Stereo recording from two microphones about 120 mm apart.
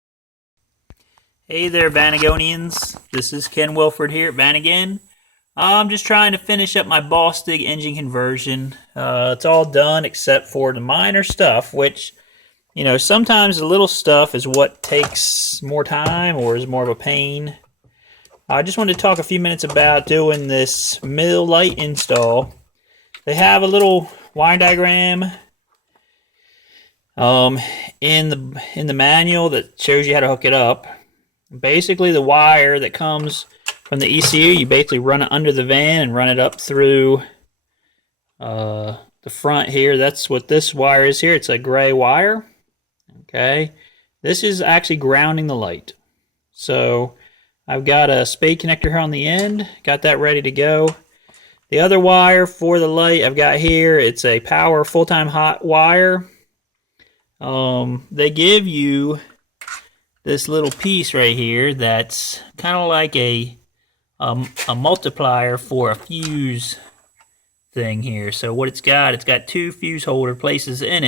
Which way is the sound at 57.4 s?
35° left (ahead or behind).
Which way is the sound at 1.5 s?
20° left (ahead or behind).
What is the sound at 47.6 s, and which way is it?
Speech, 40° left (ahead or behind).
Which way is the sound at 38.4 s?
40° left (ahead or behind).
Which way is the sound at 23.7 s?
30° left (ahead or behind).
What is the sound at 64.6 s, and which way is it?
Speech, 40° left (ahead or behind).